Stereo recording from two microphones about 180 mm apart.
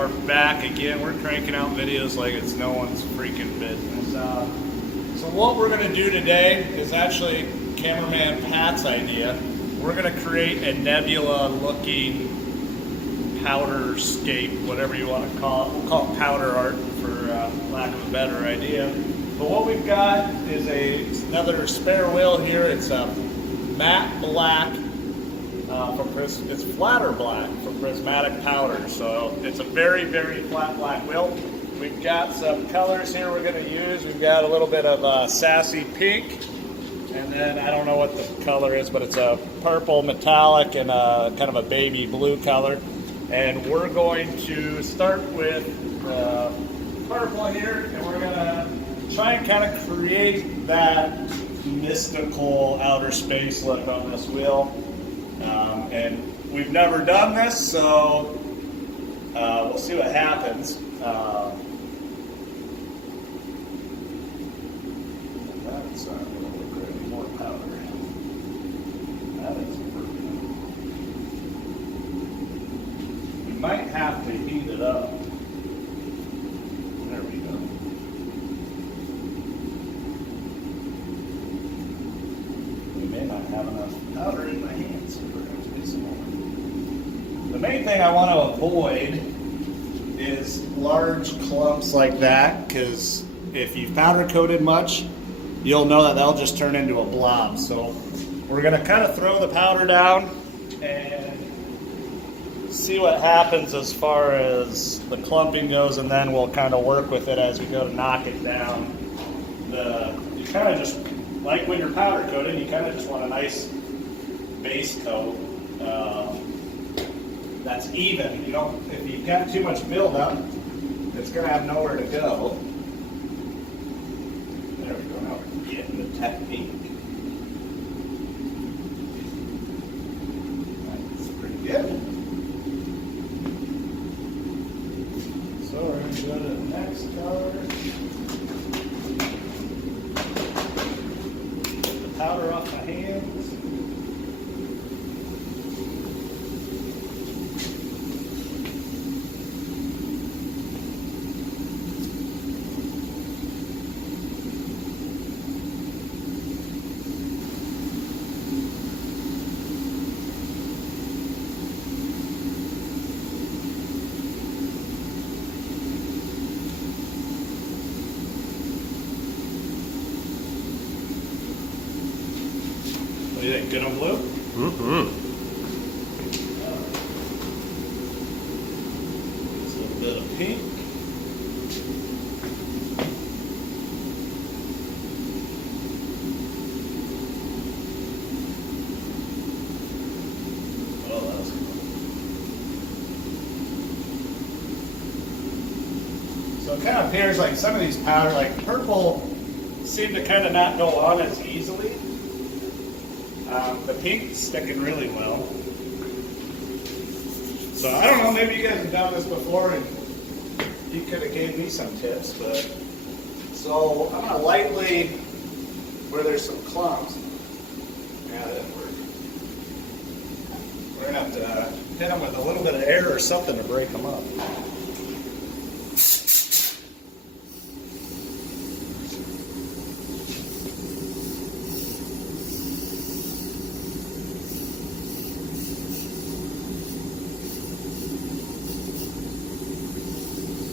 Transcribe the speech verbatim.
We're back again. We're cranking out videos like it's no one's freaking business. Uh, so what we're going to do today is actually cameraman Pat's idea. We're going to create a nebula looking powder scape, whatever you want to call it. We'll call it powder art for uh, lack of a better idea. But what we've got is a another spare wheel here. It's a matte black. Uh, from Pris it's flatter black from Prismatic Powder, so it's a very, very flat black wheel. We've got some colors here we're going to use. We've got a little bit of uh, sassy pink, and then I don't know what the color is, but it's a purple metallic and a kind of a baby blue color. And we're going to start with the purple here, and we're going to try and kind of create that mystical outer space look on this wheel. Um, and we've never done this, so uh, we'll see what happens. Uh, that's not going to look good. More powder. That is pretty. We might have to heat it up. There we go. We may not have enough powder in my hands. The main thing I want to avoid is large clumps like that, because if you've powder coated much, you'll know that they'll just turn into a blob. So we're going to kind of throw the powder down and see what happens as far as the clumping goes, and then we'll kind of work with it as we go to knock it down. The, you kind of just, like when you're powder coated, you kind of just want a nice base coat. Um, that's even. You don't, if you've got too much buildup, it's going to have nowhere to go. There we go. Now we're getting the technique. That's pretty good. So we're going to go to the next color. Get the powder off my hands. What do you think? Good on blue? Mm-hmm. Just a little bit of pink. Oh, that was cool. So it kind of appears like some of these powder, like purple, seem to kind of not go on as easily. Um, the pink's sticking really well. So I don't know, maybe you guys have done this before and you could have gave me some tips, but so I'm gonna lightly, where there's some clumps, yeah, that didn't work. We're gonna have to uh, hit them with a little bit of air or something to break them up.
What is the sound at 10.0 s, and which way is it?
Speech, 5° left (ahead or behind).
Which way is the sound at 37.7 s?
50° right (ahead or behind).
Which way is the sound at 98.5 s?
60° right (ahead or behind).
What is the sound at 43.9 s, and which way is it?
Speech, 5° left (ahead or behind).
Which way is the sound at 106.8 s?
40° left (ahead or behind).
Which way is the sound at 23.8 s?
30° left (ahead or behind).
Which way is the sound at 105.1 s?
30° right (ahead or behind).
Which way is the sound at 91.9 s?
55° right (ahead or behind).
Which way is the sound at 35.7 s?
60° right (ahead or behind).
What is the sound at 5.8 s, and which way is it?
A man's voice, 35° left (ahead or behind).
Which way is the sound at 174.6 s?
10° right (ahead or behind).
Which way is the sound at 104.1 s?
10° right (ahead or behind).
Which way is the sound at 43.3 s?
10° right (ahead or behind).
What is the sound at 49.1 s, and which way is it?
Speech, 30° right (ahead or behind).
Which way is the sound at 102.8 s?
40° left (ahead or behind).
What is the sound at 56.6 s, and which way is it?
Speech, 50° right (ahead or behind).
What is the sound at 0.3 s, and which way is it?
Speech, centre (ahead or behind).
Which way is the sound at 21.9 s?
35° left (ahead or behind).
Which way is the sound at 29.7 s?
Centre (ahead or behind).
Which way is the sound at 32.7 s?
15° right (ahead or behind).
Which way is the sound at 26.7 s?
30° left (ahead or behind).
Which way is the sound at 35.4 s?
50° right (ahead or behind).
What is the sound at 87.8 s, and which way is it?
Speech, 15° right (ahead or behind).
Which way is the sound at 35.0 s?
30° right (ahead or behind).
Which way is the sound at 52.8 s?
35° right (ahead or behind).